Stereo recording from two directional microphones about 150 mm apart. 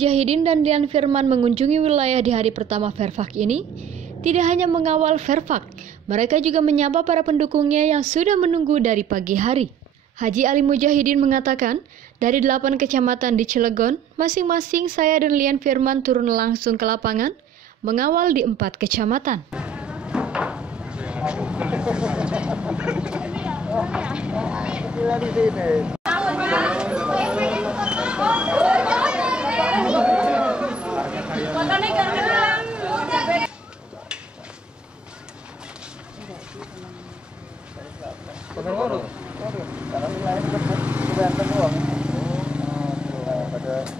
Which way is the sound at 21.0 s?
5° right (ahead or behind).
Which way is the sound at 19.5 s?
5° right (ahead or behind).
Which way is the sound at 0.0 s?
45° right (ahead or behind).